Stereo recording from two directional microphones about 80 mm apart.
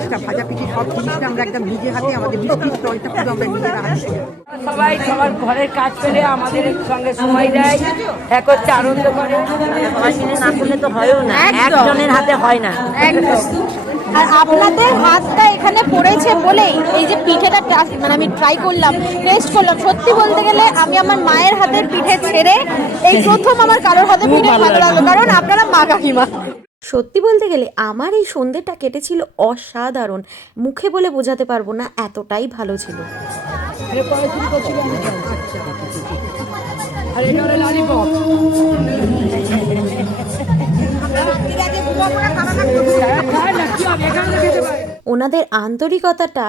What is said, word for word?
ভাজাপিঠি সব জিনিসটা আমরা একদম নিজে হাতে আমাদের মিষ্টির স্টলটা পুরো আমরা নিজেরা হাতে সবাই সবার ঘরের কাজ পেলে আমাদের সঙ্গে সময় দেয়, এক হচ্ছে আনন্দ করে। সবাই মিলে না করলে তো হয়ও না, একজনের হাতে হয় না একদম। আর আপনাদের হাতটা এখানে পড়েছে বলেই এই যে পিঠেটা মানে আমি ট্রাই করলাম, টেস্ট করলাম। সত্যি বলতে গেলে আমি আমার মায়ের হাতের পিঠে ছেড়ে এই প্রথম আমার কারোর হাতে পিঠে ভালো লাগলো, কারণ আপনারা মা কাকিমা। সত্যি বলতে গেলে আমার এই সন্ধ্যেটা কেটেছিল অসাধারণ, মুখে বলে বোঝাতে পারবো না, এতটাই ভালো ছিল। ওনাদের আন্তরিকতাটা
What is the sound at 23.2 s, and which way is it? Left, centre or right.
Chatter, left.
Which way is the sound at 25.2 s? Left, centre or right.
Left.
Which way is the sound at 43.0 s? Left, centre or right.
Left.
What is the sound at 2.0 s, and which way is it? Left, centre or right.
A woman's voice, left.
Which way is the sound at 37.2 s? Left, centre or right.
Left.